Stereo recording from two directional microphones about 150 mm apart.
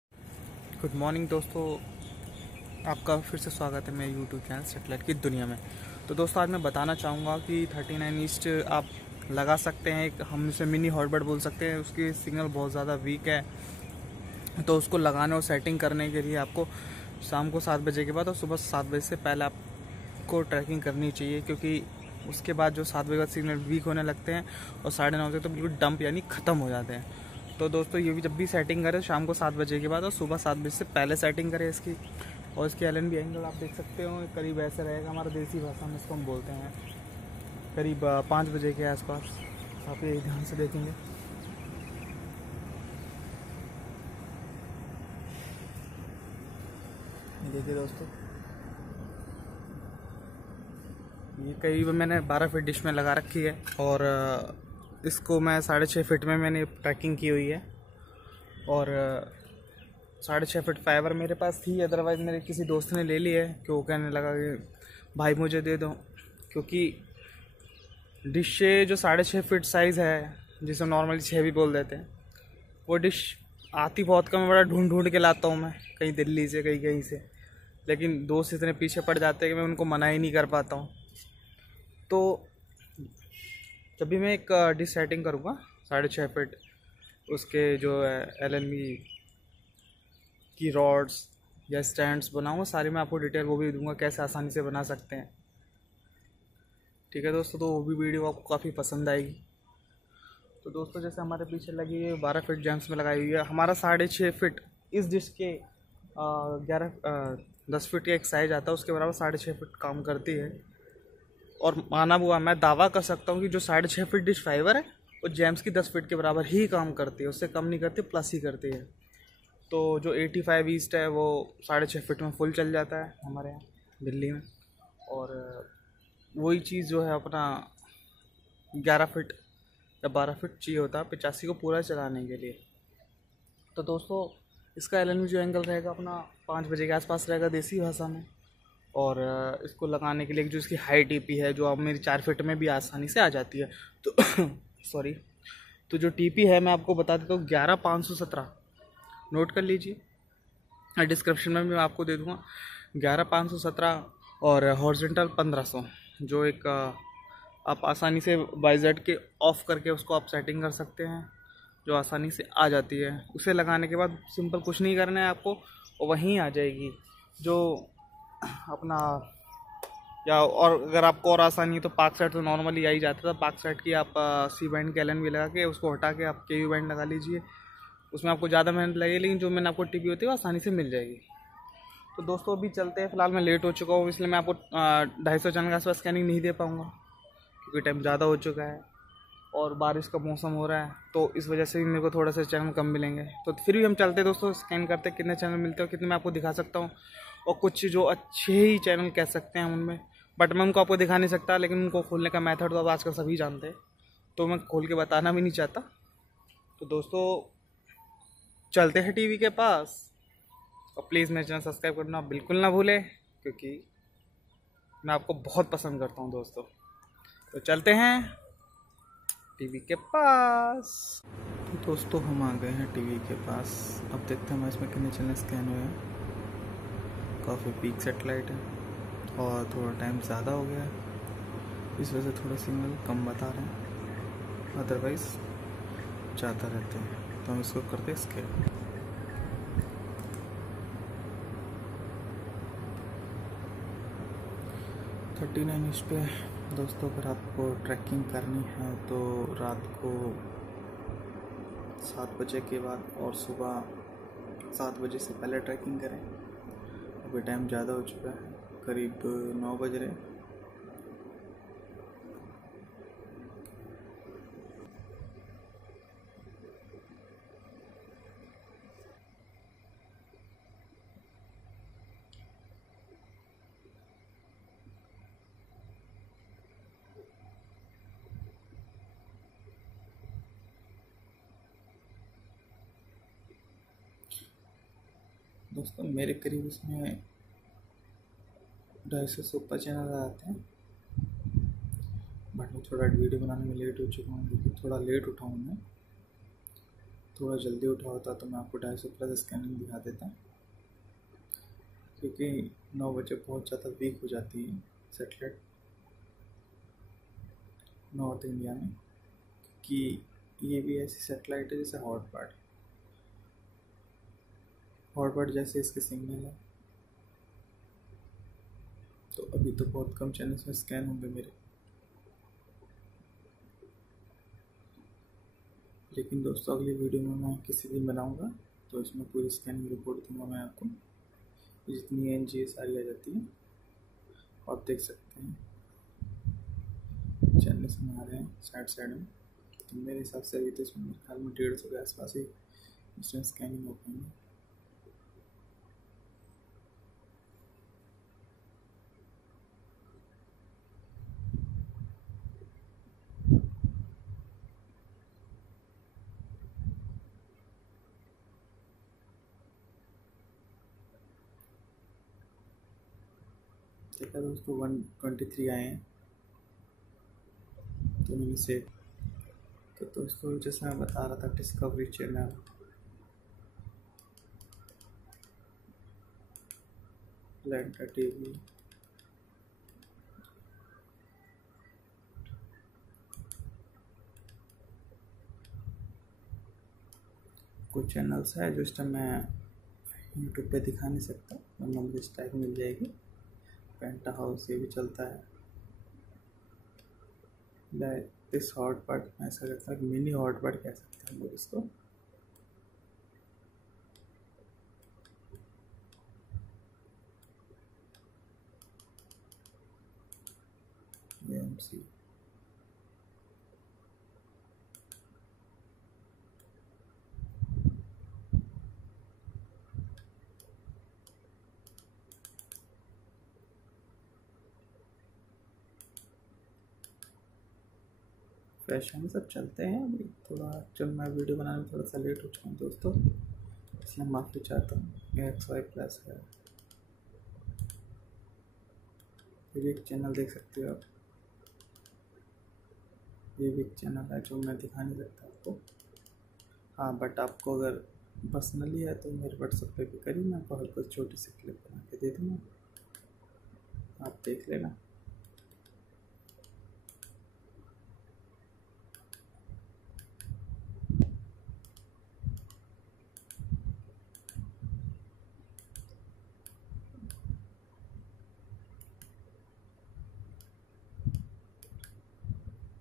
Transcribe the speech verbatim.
Good morning दोस्तों, आपका फिर से स्वागत है मेरे यूट्यूब चैनल सेटेलाइट की दुनिया में। तो दोस्तों आज मैं बताना चाहूँगा कि थर्टी नाइन ईस्ट आप लगा सकते हैं। एक हम इसे मिनी हॉटबर्ड बोल सकते हैं। उसकी सिग्नल बहुत ज़्यादा वीक है, तो उसको लगाने और सेटिंग करने के लिए आपको शाम को सात बजे के बाद और सुबह सात बजे से पहले आपको ट्रैकिंग करनी चाहिए, क्योंकि उसके बाद जो सात बजे बाद सिग्नल वीक होने लगते हैं और साढ़े नौ बजे तो बिल्कुल डंप यानी ख़त्म हो जाते हैं। तो दोस्तों ये भी जब भी सेटिंग करें शाम को सात बजे के बाद और सुबह सात बजे से पहले सेटिंग करें इसकी। और इसके एल एन बी एंगल आप देख सकते हो करीब ऐसे रहेगा, हमारा देसी भाषा में इसको हम बोलते हैं, करीब पाँच बजे के आसपास। आप ये ध्यान से देखेंगे देखिए दोस्तों, ये करीब मैंने बारह फीट डिश में लगा रखी है और इसको मैं साढ़े छः फीट में मैंने ट्रैकिंग की हुई है। और साढ़े छः फीट फाइबर मेरे पास थी, अदरवाइज़ मेरे किसी दोस्त ने ले ली है कि वो कहने लगा कि भाई मुझे दे दो, क्योंकि डिश से जो साढ़े छः फीट साइज़ है जिसे नॉर्मली छः भी बोल देते हैं, वो डिश आती बहुत कम है। बड़ा ढूंढ ढूंढ के लाता हूँ मैं, कहीं दिल्ली से कहीं कहीं से, लेकिन दोस्त इतने पीछे पड़ जाते हैं कि मैं उनको मना ही नहीं कर पाता हूँ। तो जब भी मैं एक डिश सेटिंग करूँगा साढ़े छः फीट, उसके जो है एल एन बी की रॉड्स या स्टैंड्स बनाऊँगा, सारी मैं आपको डिटेल वो भी दूंगा कैसे आसानी से बना सकते हैं। ठीक है दोस्तों, तो वो भी वीडियो आपको काफ़ी पसंद आएगी। तो दोस्तों जैसे हमारे पीछे लगी है बारह फीट जैम्स में लगाई हुई है, हमारा साढ़े छः फीट इस डिश के ग्यारह दस फीट का एक साइज आता है, उसके बराबर साढ़े छः फीट काम करती है। और माना हुआ मैं दावा कर सकता हूँ कि जो साढ़े छः फीट डिश फाइबर है वो जेम्स की दस फीट के बराबर ही काम करती है, उससे कम नहीं करती, प्लस ही करती है। तो जो पचासी ईस्ट है वो साढ़े छः फीट में फुल चल जाता है हमारे यहाँ दिल्ली में। और वही चीज़ जो है अपना ग्यारह फीट या बारह फीट चाहिए होता है पचासी को पूरा चलाने के लिए। तो दोस्तों इसका एल एन बी जो एंगल रहेगा अपना पाँच बजे के आसपास रहेगा देसी भाषा में। और इसको लगाने के लिए जो इसकी हाइट ई पी है जो अब मेरी चार फीट में भी आसानी से आ जाती है। तो सॉरी तो जो टी पी है मैं आपको बता देता हूँ, ग्यारह पाँच सौ सत्रह नोट कर लीजिए, डिस्क्रिप्शन में भी मैं आपको दे दूँगा। ग्यारह पाँच सौ सत्रह और हॉरिजॉन्टल पंद्रह सौ, जो एक आप आसानी से बाइजेट के ऑफ करके उसको आप सेटिंग कर सकते हैं, जो आसानी से आ जाती है। उसे लगाने के बाद सिंपल कुछ नहीं करना है आपको, और वहीं आ जाएगी जो अपना या और अगर आपको और आसानी है तो पार्क सेट तो नॉर्मली आ ही जाता था। पार्क सेट की आप सी बैंड के एल एन बी लगा के उसको हटा के आप के यू बैंड लगा लीजिए, उसमें आपको ज़्यादा मेहनत लगेगी, लेकिन जो मैंने आपको टीपी होती है वो आसानी से मिल जाएगी। तो दोस्तों अभी चलते हैं, फिलहाल मैं लेट हो चुका हूँ, इसलिए मैं आपको ढाई सौ चैनल के आसपास स्कैनिंग नहीं दे पाऊँगा, क्योंकि टाइम ज़्यादा हो चुका है और बारिश का मौसम हो रहा है, तो इस वजह से भी मेरे को थोड़ा सा चैनल कम मिलेंगे। तो फिर भी हम चलते दोस्तों, स्कैन करते हैं कितने चैनल मिलते हैं, कितने मैं आपको दिखा सकता हूँ। और कुछ जो अच्छे ही चैनल कह सकते हैं उनमें, बट मैं उनको आपको दिखा नहीं सकता, लेकिन उनको खोलने का मेथड तो अब आजकल सभी जानते हैं, तो मैं खोल के बताना भी नहीं चाहता। तो दोस्तों चलते हैं टीवी के पास, और प्लीज़ मेरे चैनल सब्सक्राइब करना बिल्कुल ना भूलें, क्योंकि मैं आपको बहुत पसंद करता हूँ दोस्तों। तो चलते हैं टीवी के पास। दोस्तों हम आ गए हैं टीवी के पास, अब देखते हैं हमारे इसमें कितने चैनल स्कैन हुए हैं। काफ़ी पीक सेटेलाइट है और थोड़ा टाइम ज़्यादा हो गया है, इस वजह से थोड़ा सिग्नल कम बता रहे हैं, अदरवाइज़ ज़्यादा रहते हैं। तो हम इसको करते स्कैन। थर्टी नाइन इंच पे दोस्तों अगर आपको ट्रैकिंग करनी है तो रात को सात बजे के बाद और सुबह सात बजे से पहले ट्रैकिंग करें। अभी टाइम ज़्यादा हो चुका है, करीब नौ बज रहे। दोस्तों मेरे करीब इसमें ढाई सौ सुपर चैनल आते हैं, बट मैं थोड़ा वीडियो बनाने में लेट हो चुका हूँ क्योंकि थोड़ा लेट उठा हूँ। मैं थोड़ा जल्दी उठा होता तो मैं आपको ढाई सौ प्लस स्कैनिंग दिखा देता, क्योंकि नौ बजे बहुत ज़्यादा वीक हो जाती है सेटेलाइट नॉर्थ इंडिया में, कि ये भी ऐसी सेटेलाइट है जैसे हॉटबर्ड हॉटबर्ड जैसे इसके सिग्नल है। तो अभी तो बहुत कम चैनल्स में स्कैन होंगे मेरे, लेकिन दोस्तों अगली वीडियो में मैं किसी दिन बनाऊंगा तो इसमें पूरी स्कैनिंग रिपोर्ट दूंगा मैं आपको, जितनी एन जी ए सारी आ जाती है। आप देख सकते हैं चैनल्स में आ रहे हैं साइड साइड में, तो मेरे हिसाब से अभी तो इसमें मेरे ख्याल में डेढ़ सौ के आसपास ही इसमें स्कैनिंग हो पाएंगे। देखा दोस्तों वन ट्वेंटी थ्री आए हैं तो मैंने सेव। तो दोस्तों जैसे मैं बता रहा था डिस्कवरी चैनल, लैंटा टीवी, कुछ चैनल्स है जो इस टाइम मैं यूट्यूब पे दिखा नहीं सकता, वरना मुझे स्ट्राइक मिल जाएगी। पेंटा हाउस ये भी चलता है, दिस हॉटबर्ड ऐसा कहता है, मिनी हॉटबर्ड कह सकते हैं लोग इसको। ए एम सी फैशन सब चलते हैं। अभी थोड़ा जब मैं वीडियो बनाने में थोड़ा सा लेट हो चुका हूँ दोस्तों, इसलिए माफ़ी चाहता हूँ। एक्स वाई प्लस है, ये भी एक चैनल देख सकते हो आप, ये भी एक चैनल है जो मैं दिखा नहीं सकता आपको। हाँ बट आपको अगर पर्सनली है तो मेरे व्हाट्सएप पे भी करिए, मैं आपको हल्का छोटी सी क्लिप बना के दे दूँगा, आप देख लेना।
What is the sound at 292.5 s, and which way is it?
Speech, centre (ahead or behind).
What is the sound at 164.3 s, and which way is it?
Speech, 20° right (ahead or behind).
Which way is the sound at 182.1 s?
15° right (ahead or behind).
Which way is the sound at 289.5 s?
5° right (ahead or behind).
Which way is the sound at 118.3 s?
Centre (ahead or behind).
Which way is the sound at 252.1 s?
Centre (ahead or behind).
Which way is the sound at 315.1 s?
5° right (ahead or behind).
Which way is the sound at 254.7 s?
Centre (ahead or behind).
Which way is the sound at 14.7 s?
Centre (ahead or behind).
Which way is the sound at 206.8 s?
15° right (ahead or behind).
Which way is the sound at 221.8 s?
5° right (ahead or behind).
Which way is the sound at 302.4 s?
Centre (ahead or behind).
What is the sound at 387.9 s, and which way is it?
Speech, 15° right (ahead or behind).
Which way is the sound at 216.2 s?
10° left (ahead or behind).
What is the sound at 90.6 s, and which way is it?
Speech, 10° right (ahead or behind).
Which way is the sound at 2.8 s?
5° left (ahead or behind).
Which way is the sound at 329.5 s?
Centre (ahead or behind).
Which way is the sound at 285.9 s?
5° right (ahead or behind).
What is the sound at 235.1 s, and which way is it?
Speech, centre (ahead or behind).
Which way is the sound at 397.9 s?
15° right (ahead or behind).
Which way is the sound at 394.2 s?
15° right (ahead or behind).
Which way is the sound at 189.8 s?
20° right (ahead or behind).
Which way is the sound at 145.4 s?
10° left (ahead or behind).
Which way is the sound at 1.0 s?
Centre (ahead or behind).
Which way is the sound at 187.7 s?
10° right (ahead or behind).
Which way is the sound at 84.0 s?
10° right (ahead or behind).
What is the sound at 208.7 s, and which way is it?
Speech, centre (ahead or behind).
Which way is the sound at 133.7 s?
10° right (ahead or behind).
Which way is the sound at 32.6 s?
10° left (ahead or behind).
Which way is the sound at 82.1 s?
10° right (ahead or behind).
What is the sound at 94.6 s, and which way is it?
Speech, 5° right (ahead or behind).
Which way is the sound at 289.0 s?
Centre (ahead or behind).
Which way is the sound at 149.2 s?
Centre (ahead or behind).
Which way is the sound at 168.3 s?
25° right (ahead or behind).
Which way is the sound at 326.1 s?
Centre (ahead or behind).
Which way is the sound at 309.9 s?
Centre (ahead or behind).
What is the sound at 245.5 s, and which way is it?
Speech, centre (ahead or behind).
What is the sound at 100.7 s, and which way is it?
Speech, 5° right (ahead or behind).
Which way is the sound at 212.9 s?
5° right (ahead or behind).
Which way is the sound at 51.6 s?
15° left (ahead or behind).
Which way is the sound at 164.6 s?
5° right (ahead or behind).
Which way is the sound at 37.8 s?
15° left (ahead or behind).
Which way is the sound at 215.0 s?
5° right (ahead or behind).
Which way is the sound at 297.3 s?
Centre (ahead or behind).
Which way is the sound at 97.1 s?
5° right (ahead or behind).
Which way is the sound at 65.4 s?
5° right (ahead or behind).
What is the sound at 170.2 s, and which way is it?
A man's voice, 15° right (ahead or behind).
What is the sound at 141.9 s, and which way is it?
Speech, 5° right (ahead or behind).